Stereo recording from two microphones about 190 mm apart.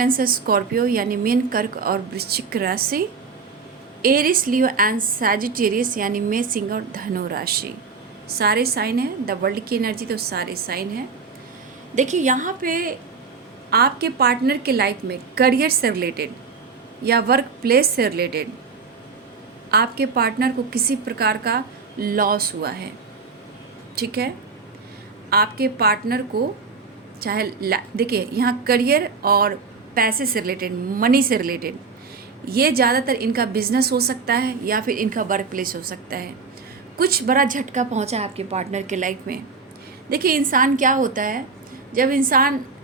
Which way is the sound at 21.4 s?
55° right (ahead or behind).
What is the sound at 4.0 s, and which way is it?
A woman's voice, 50° right (ahead or behind).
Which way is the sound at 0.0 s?
50° right (ahead or behind).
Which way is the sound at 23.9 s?
55° right (ahead or behind).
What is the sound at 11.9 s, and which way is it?
A woman's voice, 40° right (ahead or behind).